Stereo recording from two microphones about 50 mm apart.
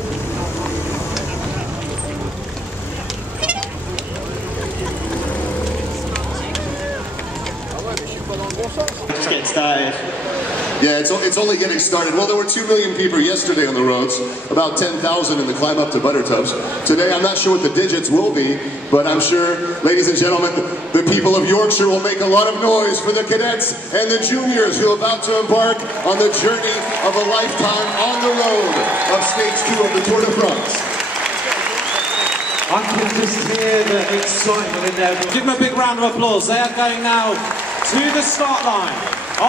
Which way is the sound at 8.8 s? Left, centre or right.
Left.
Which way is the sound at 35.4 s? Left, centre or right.
Left.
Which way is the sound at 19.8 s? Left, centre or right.
Left.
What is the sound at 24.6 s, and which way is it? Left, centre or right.
A man's voice, left.